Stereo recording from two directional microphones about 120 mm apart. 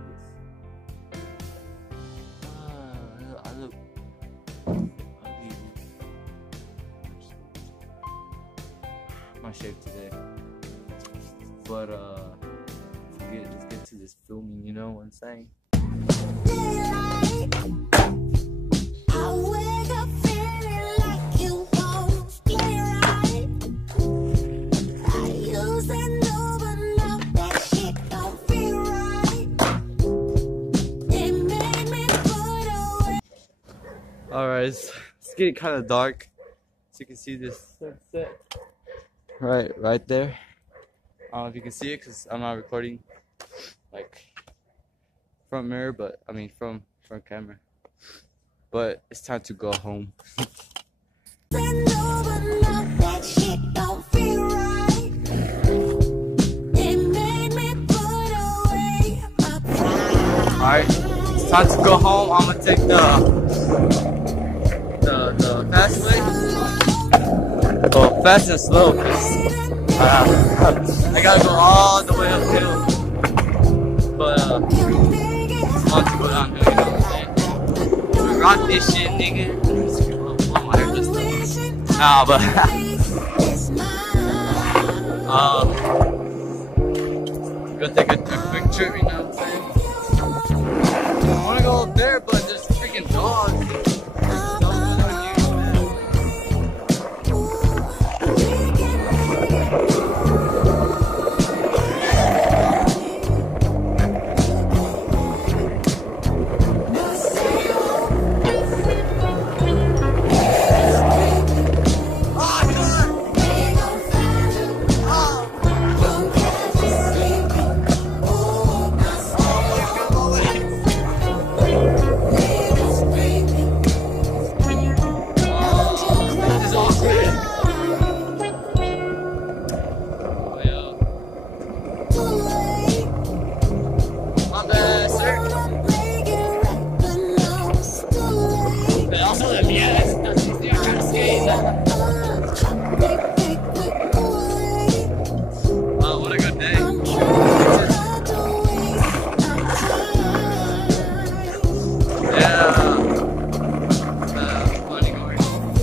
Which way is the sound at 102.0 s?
10° left (ahead or behind).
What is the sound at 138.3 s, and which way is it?
Music, centre (ahead or behind).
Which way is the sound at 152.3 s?
5° left (ahead or behind).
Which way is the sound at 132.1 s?
Centre (ahead or behind).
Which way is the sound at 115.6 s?
Centre (ahead or behind).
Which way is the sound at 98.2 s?
Centre (ahead or behind).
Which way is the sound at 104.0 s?
Centre (ahead or behind).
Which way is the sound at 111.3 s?
Centre (ahead or behind).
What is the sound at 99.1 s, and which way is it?
Music, centre (ahead or behind).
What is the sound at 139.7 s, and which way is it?
Hum, 70° left (ahead or behind).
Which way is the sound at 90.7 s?
Centre (ahead or behind).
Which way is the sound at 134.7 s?
35° left (ahead or behind).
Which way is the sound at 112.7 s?
25° left (ahead or behind).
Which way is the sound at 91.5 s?
25° left (ahead or behind).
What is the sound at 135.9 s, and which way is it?
Music, centre (ahead or behind).